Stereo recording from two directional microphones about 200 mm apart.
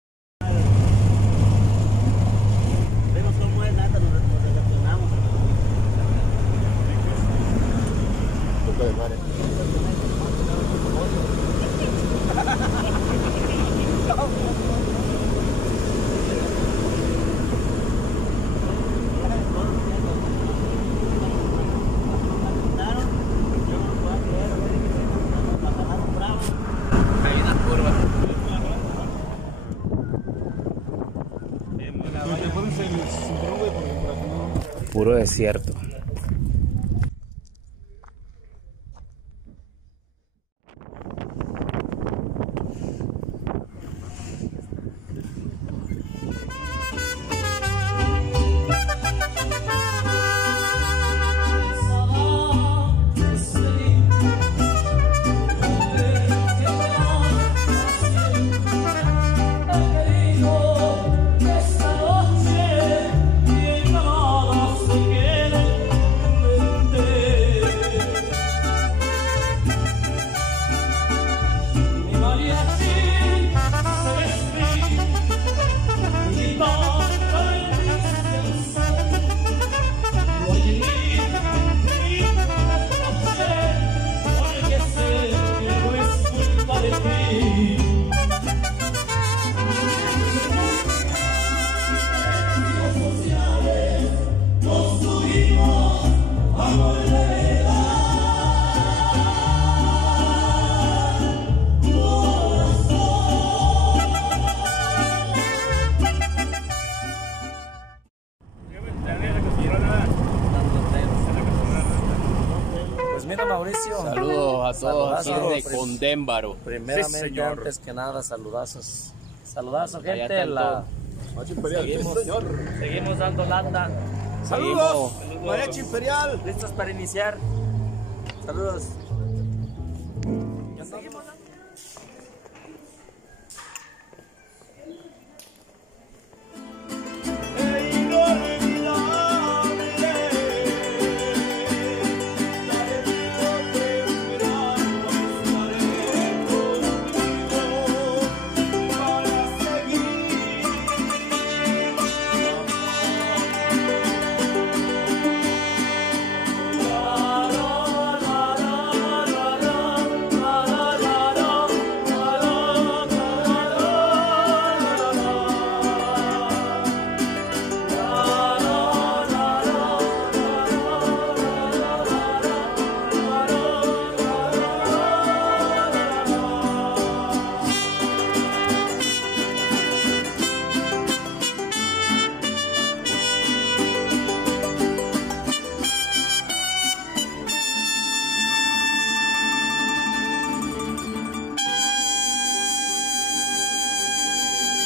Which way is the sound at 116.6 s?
15° right (ahead or behind).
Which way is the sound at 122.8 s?
40° right (ahead or behind).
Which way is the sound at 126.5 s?
10° left (ahead or behind).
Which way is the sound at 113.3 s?
15° right (ahead or behind).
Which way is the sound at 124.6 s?
5° right (ahead or behind).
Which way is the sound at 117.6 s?
20° right (ahead or behind).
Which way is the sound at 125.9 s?
20° right (ahead or behind).